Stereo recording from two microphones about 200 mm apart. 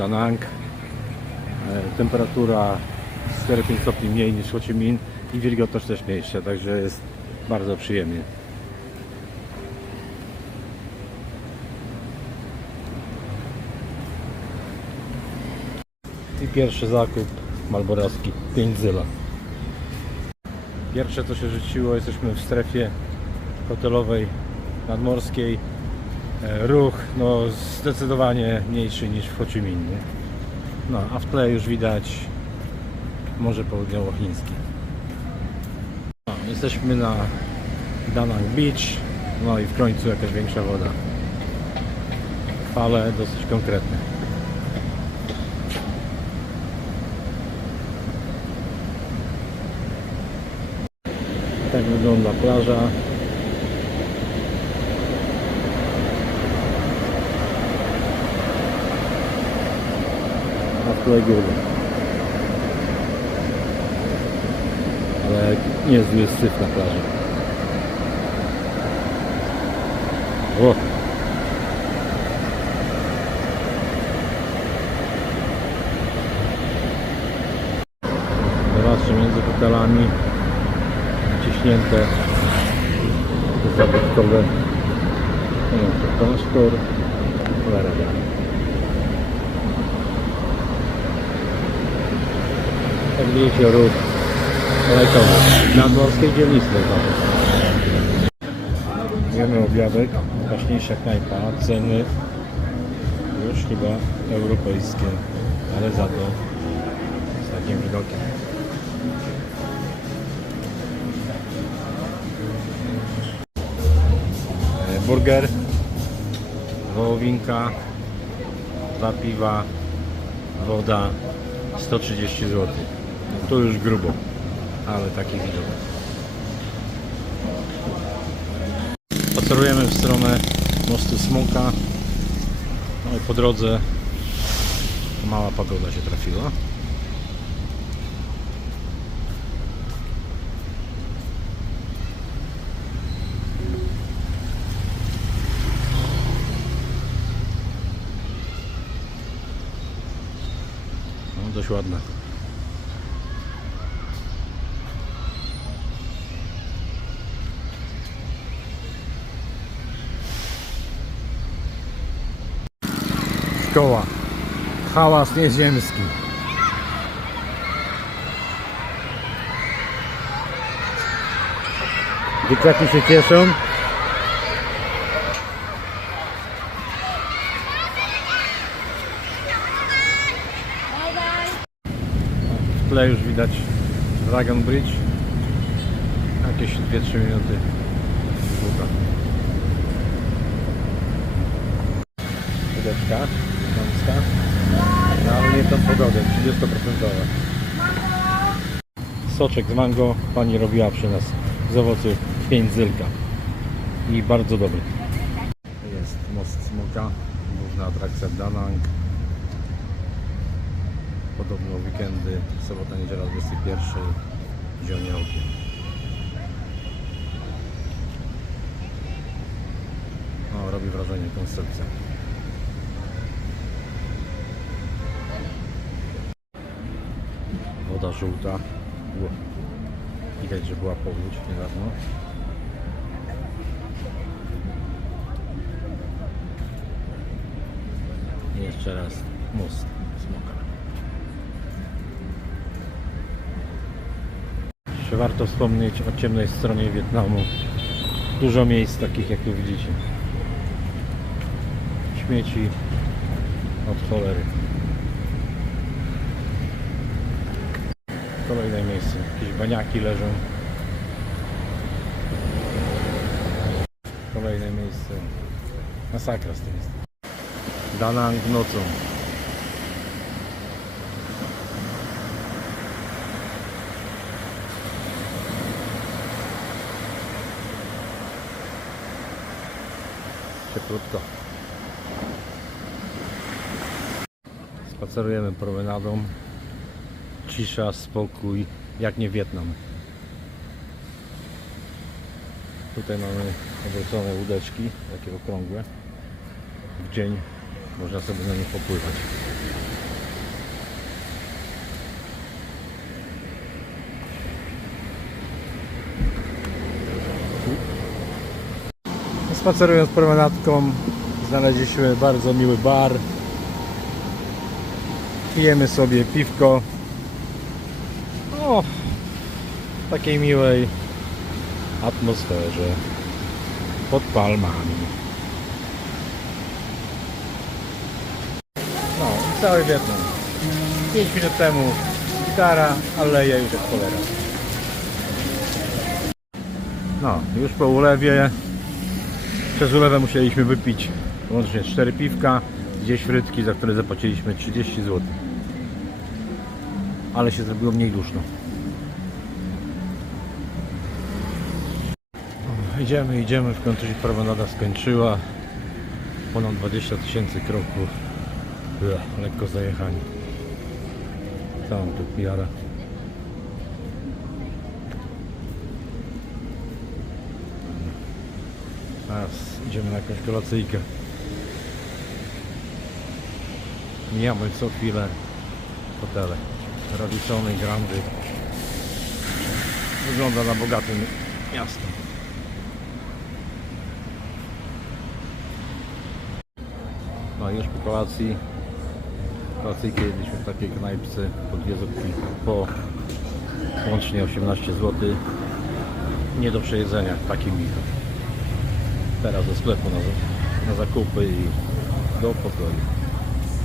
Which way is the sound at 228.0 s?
5° left (ahead or behind).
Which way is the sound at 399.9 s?
Centre (ahead or behind).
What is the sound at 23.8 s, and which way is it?
Speech, centre (ahead or behind).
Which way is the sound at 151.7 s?
5° right (ahead or behind).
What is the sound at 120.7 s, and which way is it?
A man's voice, 5° left (ahead or behind).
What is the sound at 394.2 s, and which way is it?
Speech, 5° left (ahead or behind).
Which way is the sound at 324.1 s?
5° right (ahead or behind).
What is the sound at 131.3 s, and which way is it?
A man's voice, centre (ahead or behind).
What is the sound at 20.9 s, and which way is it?
Speech, centre (ahead or behind).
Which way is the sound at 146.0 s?
25° right (ahead or behind).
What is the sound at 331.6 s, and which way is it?
Speech, centre (ahead or behind).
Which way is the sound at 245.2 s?
5° left (ahead or behind).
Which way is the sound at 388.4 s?
5° left (ahead or behind).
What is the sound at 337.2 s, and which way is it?
Speech, 10° left (ahead or behind).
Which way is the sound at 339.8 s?
5° left (ahead or behind).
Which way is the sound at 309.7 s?
10° left (ahead or behind).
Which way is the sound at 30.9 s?
5° left (ahead or behind).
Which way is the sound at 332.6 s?
Centre (ahead or behind).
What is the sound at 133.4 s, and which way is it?
A man's voice, centre (ahead or behind).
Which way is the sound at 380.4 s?
Centre (ahead or behind).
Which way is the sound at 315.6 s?
20° left (ahead or behind).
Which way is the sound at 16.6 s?
5° left (ahead or behind).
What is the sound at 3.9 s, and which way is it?
Speech, 5° left (ahead or behind).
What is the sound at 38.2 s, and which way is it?
Speech, 10° left (ahead or behind).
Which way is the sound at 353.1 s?
5° left (ahead or behind).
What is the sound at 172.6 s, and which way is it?
Speech, 10° left (ahead or behind).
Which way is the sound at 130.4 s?
65° left (ahead or behind).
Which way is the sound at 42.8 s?
5° left (ahead or behind).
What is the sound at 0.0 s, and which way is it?
Speech, 5° left (ahead or behind).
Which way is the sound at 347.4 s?
15° left (ahead or behind).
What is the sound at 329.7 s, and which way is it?
Speech, centre (ahead or behind).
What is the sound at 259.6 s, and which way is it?
Speech, centre (ahead or behind).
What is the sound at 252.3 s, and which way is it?
Speech, 5° left (ahead or behind).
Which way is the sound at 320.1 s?
5° left (ahead or behind).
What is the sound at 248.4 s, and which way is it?
Speech, centre (ahead or behind).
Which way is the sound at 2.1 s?
15° left (ahead or behind).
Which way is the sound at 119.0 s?
5° left (ahead or behind).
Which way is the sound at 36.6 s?
5° left (ahead or behind).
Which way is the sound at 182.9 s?
5° left (ahead or behind).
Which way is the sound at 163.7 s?
15° left (ahead or behind).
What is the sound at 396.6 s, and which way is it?
Speech, 5° left (ahead or behind).